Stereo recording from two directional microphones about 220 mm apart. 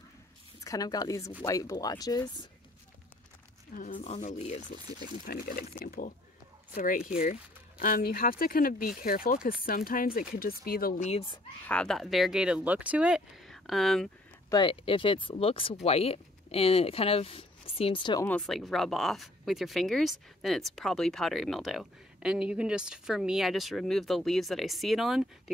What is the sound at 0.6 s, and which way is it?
A woman's voice, 15° left (ahead or behind).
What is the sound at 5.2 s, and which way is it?
Speech, 40° left (ahead or behind).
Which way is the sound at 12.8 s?
5° right (ahead or behind).